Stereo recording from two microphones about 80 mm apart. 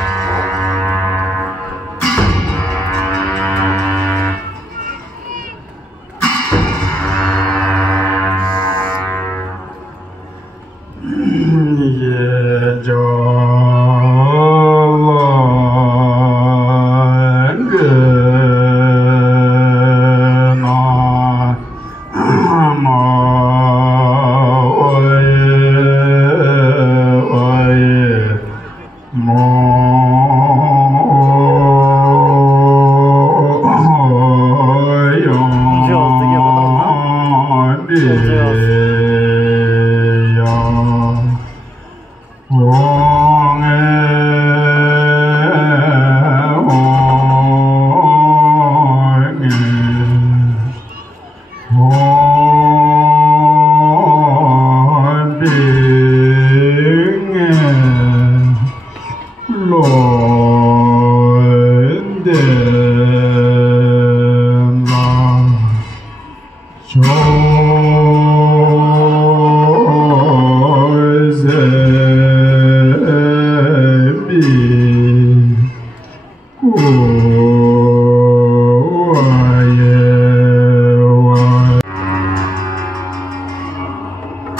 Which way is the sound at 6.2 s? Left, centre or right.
Centre.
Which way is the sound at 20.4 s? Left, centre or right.
Left.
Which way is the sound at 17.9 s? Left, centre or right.
Left.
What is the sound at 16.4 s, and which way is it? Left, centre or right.
Mantra, centre.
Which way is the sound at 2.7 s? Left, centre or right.
Centre.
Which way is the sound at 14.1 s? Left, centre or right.
Left.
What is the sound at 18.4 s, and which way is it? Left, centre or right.
Music, left.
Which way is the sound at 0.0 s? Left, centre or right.
Centre.